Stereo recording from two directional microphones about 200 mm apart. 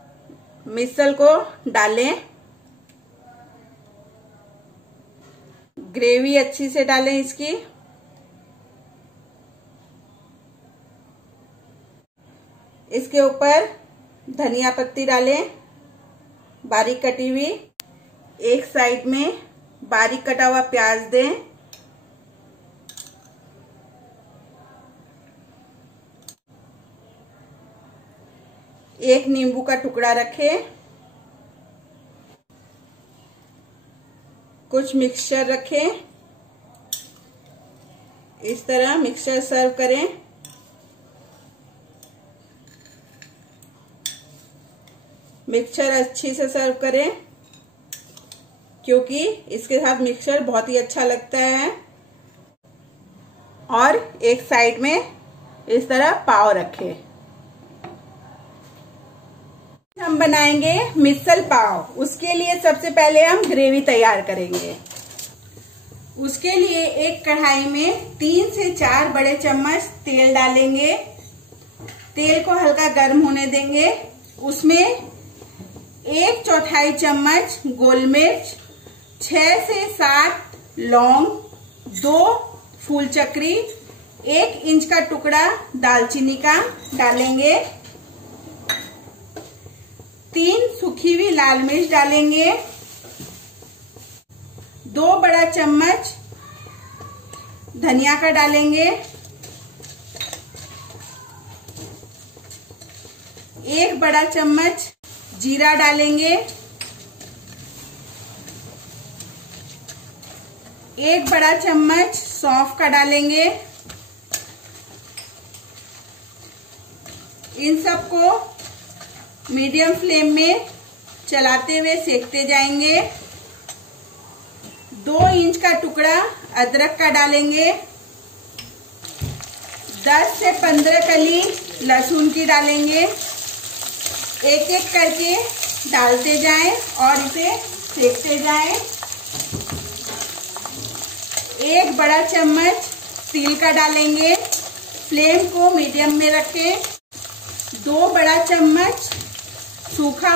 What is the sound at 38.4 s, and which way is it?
Speech, 30° right (ahead or behind).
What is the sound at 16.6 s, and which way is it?
A woman's voice, 15° right (ahead or behind).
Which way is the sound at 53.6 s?
Centre (ahead or behind).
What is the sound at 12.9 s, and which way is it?
A woman's voice, 15° right (ahead or behind).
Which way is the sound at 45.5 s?
30° right (ahead or behind).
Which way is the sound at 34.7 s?
30° right (ahead or behind).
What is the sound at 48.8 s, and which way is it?
A woman's voice, 30° right (ahead or behind).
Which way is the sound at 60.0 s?
10° left (ahead or behind).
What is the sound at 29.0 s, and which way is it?
A woman's voice, 5° right (ahead or behind).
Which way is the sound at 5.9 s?
5° right (ahead or behind).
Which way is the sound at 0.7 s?
Centre (ahead or behind).